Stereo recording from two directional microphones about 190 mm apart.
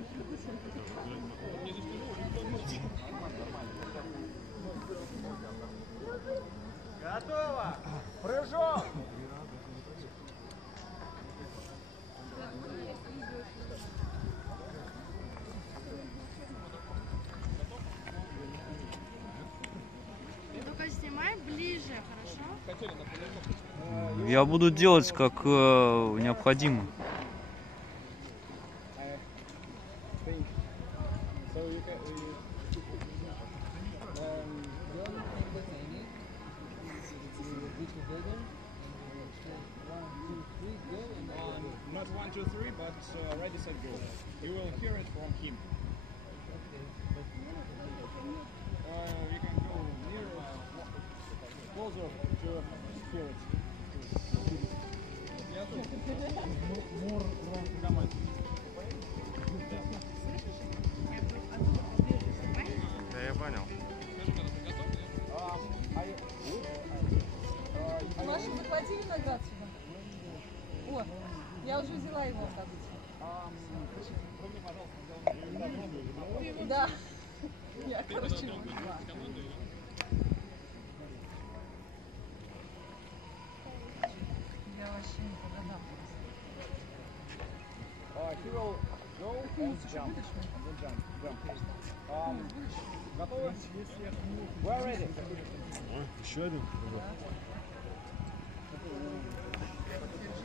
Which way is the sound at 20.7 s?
40° right (ahead or behind).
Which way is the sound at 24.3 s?
Centre (ahead or behind).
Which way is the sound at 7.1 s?
5° left (ahead or behind).